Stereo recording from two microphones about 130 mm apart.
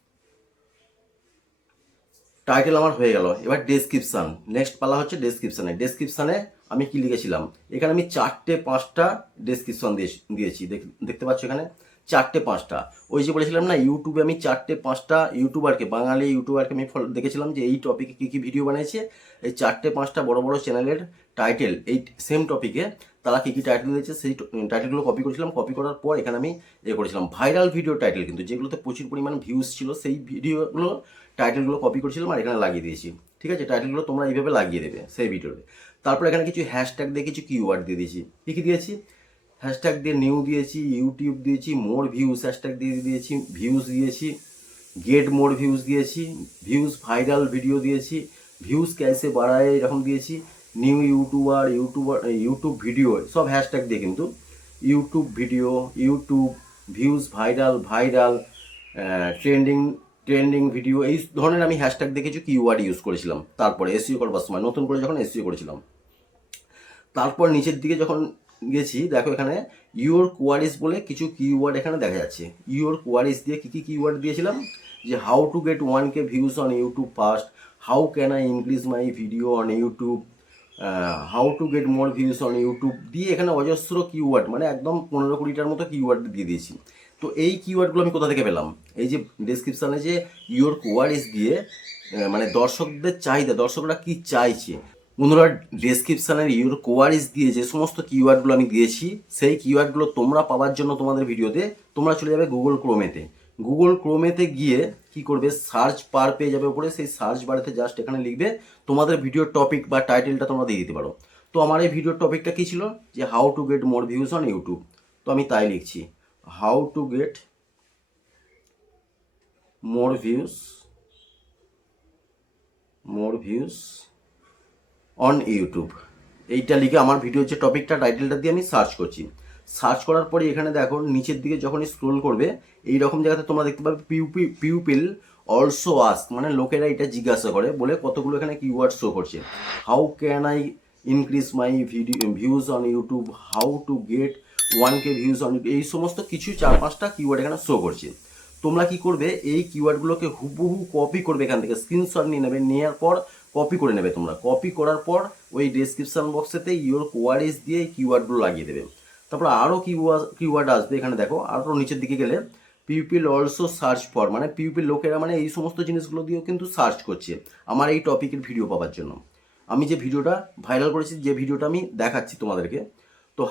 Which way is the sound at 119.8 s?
5° left (ahead or behind).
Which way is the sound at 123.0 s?
5° left (ahead or behind).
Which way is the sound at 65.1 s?
5° left (ahead or behind).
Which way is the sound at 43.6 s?
10° left (ahead or behind).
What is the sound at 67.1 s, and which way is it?
Speech, 5° left (ahead or behind).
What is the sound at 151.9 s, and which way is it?
Speech, centre (ahead or behind).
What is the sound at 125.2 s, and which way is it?
Speech, 5° left (ahead or behind).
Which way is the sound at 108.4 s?
5° left (ahead or behind).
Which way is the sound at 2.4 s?
5° left (ahead or behind).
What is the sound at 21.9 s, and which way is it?
Speech, 5° left (ahead or behind).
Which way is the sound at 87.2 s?
Centre (ahead or behind).